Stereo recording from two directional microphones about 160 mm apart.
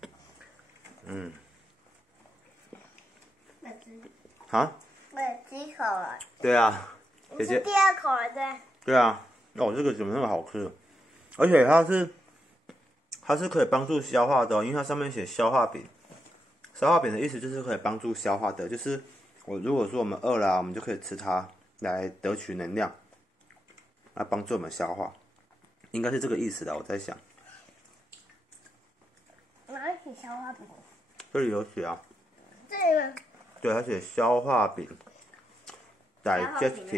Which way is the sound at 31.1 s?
5° left (ahead or behind).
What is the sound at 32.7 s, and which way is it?
A child's voice, 60° left (ahead or behind).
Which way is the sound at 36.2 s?
Centre (ahead or behind).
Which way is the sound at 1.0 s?
5° right (ahead or behind).